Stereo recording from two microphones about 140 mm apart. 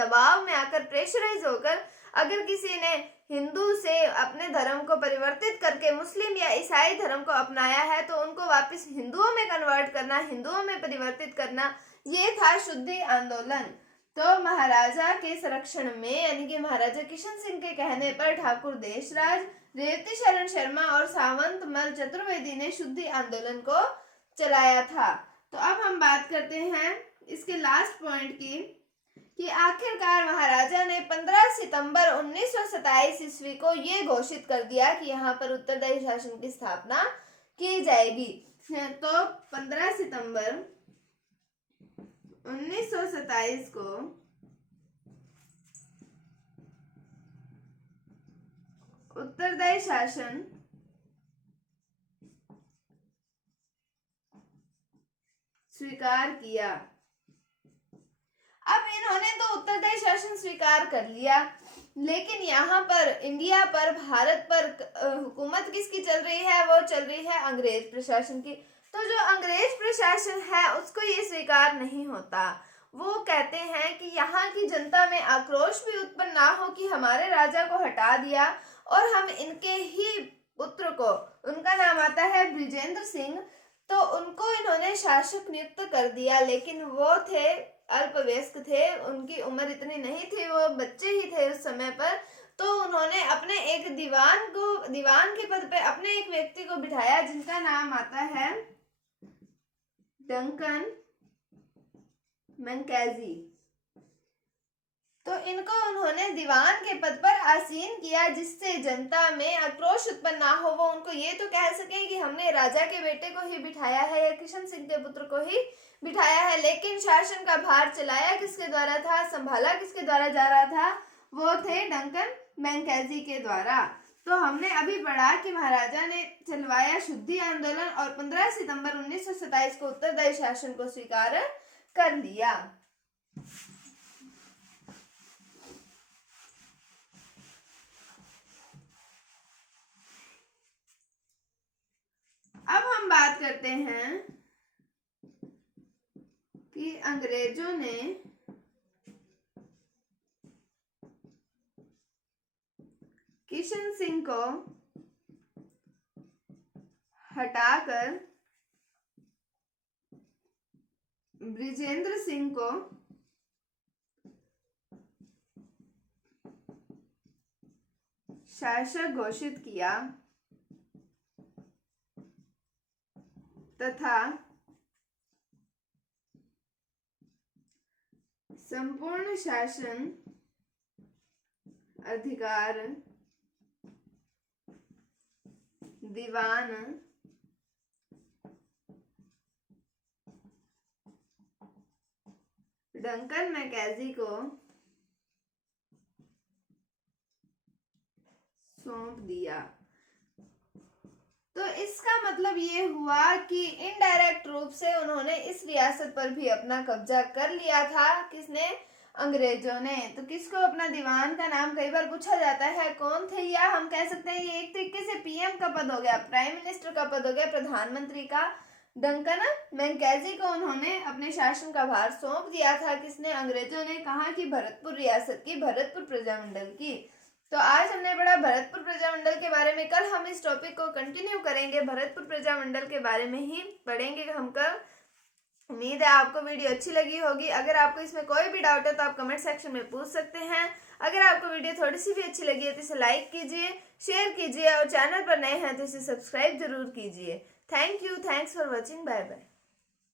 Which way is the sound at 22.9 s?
35° left (ahead or behind).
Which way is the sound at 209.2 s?
30° left (ahead or behind).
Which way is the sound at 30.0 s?
40° left (ahead or behind).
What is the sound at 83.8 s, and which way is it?
A woman's voice, 35° left (ahead or behind).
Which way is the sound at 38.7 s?
25° left (ahead or behind).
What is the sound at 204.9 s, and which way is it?
A woman's voice, 35° left (ahead or behind).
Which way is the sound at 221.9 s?
40° left (ahead or behind).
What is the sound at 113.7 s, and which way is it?
A woman's voice, 30° left (ahead or behind).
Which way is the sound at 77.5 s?
20° left (ahead or behind).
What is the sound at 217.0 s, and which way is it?
A woman's voice, 35° left (ahead or behind).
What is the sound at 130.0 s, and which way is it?
A woman's voice, 40° left (ahead or behind).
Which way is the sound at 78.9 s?
35° left (ahead or behind).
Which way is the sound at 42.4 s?
20° left (ahead or behind).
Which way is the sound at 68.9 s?
20° left (ahead or behind).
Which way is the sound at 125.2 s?
30° left (ahead or behind).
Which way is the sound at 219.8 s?
25° left (ahead or behind).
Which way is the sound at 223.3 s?
25° left (ahead or behind).